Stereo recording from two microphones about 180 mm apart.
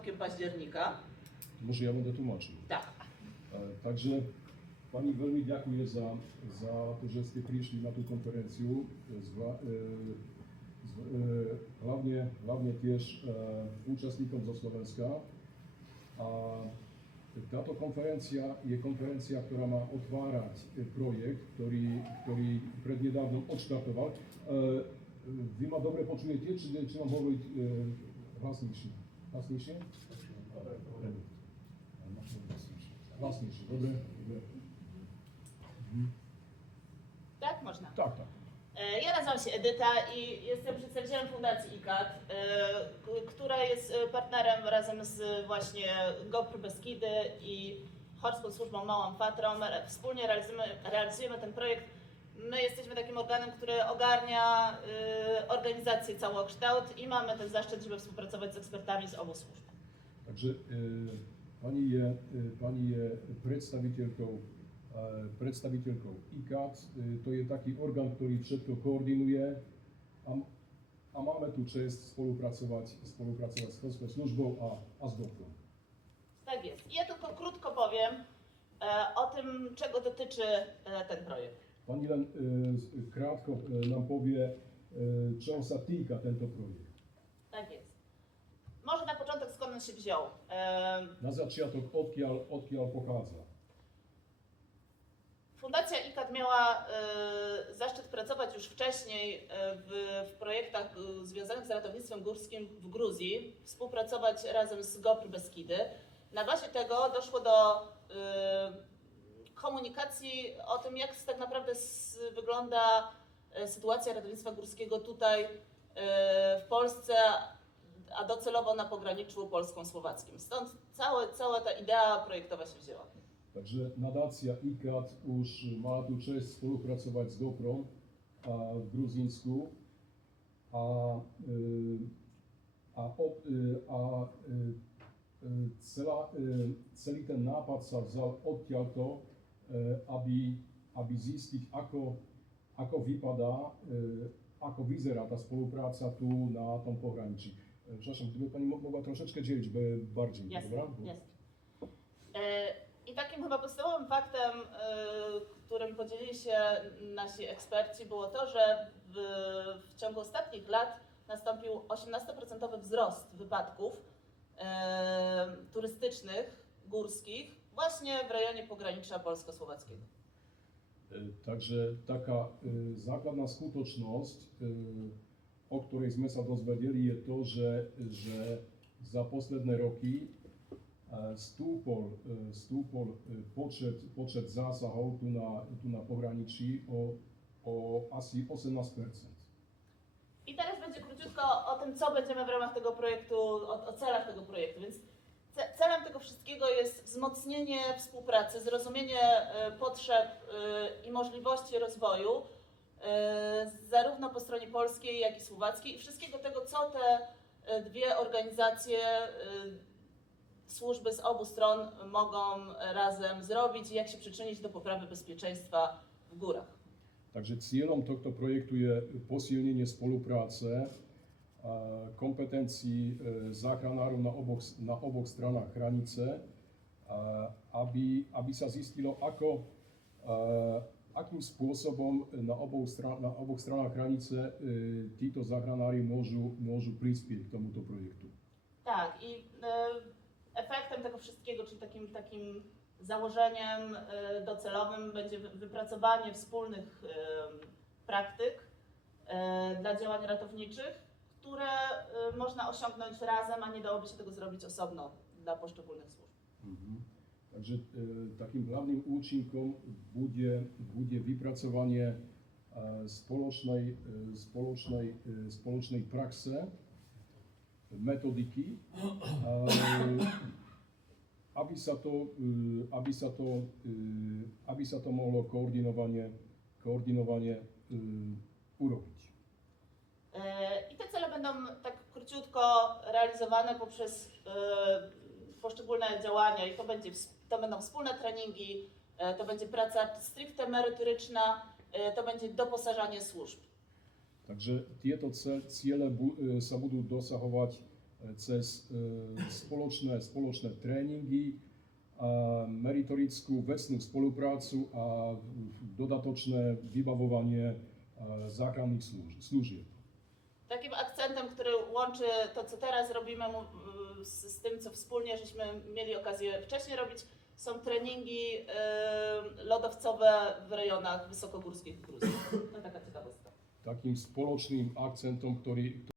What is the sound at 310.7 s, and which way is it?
Speech, 5° left (ahead or behind).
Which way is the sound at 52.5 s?
5° left (ahead or behind).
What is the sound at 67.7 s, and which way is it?
Speech, 60° right (ahead or behind).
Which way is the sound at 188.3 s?
60° right (ahead or behind).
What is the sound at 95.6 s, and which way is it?
A woman's voice, 5° left (ahead or behind).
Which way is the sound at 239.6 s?
5° left (ahead or behind).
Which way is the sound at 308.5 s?
60° right (ahead or behind).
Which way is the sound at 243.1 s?
5° left (ahead or behind).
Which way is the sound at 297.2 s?
60° right (ahead or behind).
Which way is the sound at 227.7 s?
65° right (ahead or behind).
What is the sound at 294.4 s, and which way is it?
Speech, 65° right (ahead or behind).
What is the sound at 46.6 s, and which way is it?
A woman's voice, 5° left (ahead or behind).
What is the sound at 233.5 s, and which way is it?
Speech, 65° right (ahead or behind).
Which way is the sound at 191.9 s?
5° left (ahead or behind).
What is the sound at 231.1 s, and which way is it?
Speech, 65° right (ahead or behind).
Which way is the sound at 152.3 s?
5° left (ahead or behind).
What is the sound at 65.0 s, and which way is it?
Speech, 60° right (ahead or behind).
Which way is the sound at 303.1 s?
65° right (ahead or behind).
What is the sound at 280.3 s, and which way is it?
A woman's voice, 5° left (ahead or behind).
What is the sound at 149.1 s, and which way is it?
A man's voice, 55° right (ahead or behind).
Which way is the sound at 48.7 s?
5° left (ahead or behind).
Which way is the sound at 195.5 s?
5° left (ahead or behind).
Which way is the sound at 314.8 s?
5° left (ahead or behind).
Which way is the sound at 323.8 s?
60° right (ahead or behind).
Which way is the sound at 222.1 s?
65° right (ahead or behind).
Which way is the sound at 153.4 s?
5° left (ahead or behind).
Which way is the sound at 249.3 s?
5° left (ahead or behind).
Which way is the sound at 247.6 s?
5° left (ahead or behind).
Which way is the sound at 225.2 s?
65° right (ahead or behind).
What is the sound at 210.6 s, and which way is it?
A man's voice, 5° left (ahead or behind).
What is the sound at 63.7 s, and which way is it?
Speech, 70° right (ahead or behind).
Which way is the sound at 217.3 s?
65° right (ahead or behind).